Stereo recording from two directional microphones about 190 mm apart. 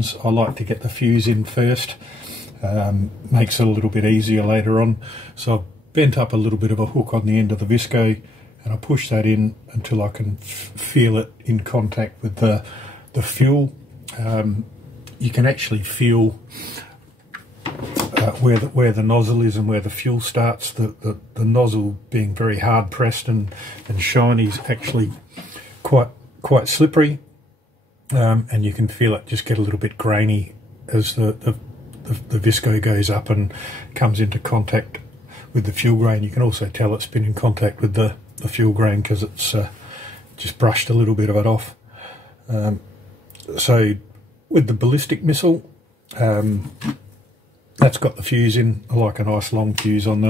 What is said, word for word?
I like to get the fuse in first, um, makes it a little bit easier later on. So I've bent up a little bit of a hook on the end of the visco and I push that in until I can f feel it in contact with the, the fuel. Um, you can actually feel uh, where, the, where the nozzle is and where the fuel starts. The, the, the nozzle being very hard pressed and, and shiny is actually quite, quite slippery. Um, and you can feel it just get a little bit grainy as the, the, the, the visco goes up and comes into contact with the fuel grain. You can also tell it's been in contact with the, the fuel grain because it's uh, just brushed a little bit of it off. Um, so with the ballistic missile, um, that's got the fuse in. I like a nice long fuse on the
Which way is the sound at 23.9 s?
55° right (ahead or behind).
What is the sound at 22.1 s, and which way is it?
Speech, 45° right (ahead or behind).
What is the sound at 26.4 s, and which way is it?
Speech, 35° right (ahead or behind).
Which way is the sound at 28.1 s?
35° right (ahead or behind).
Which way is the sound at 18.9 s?
40° right (ahead or behind).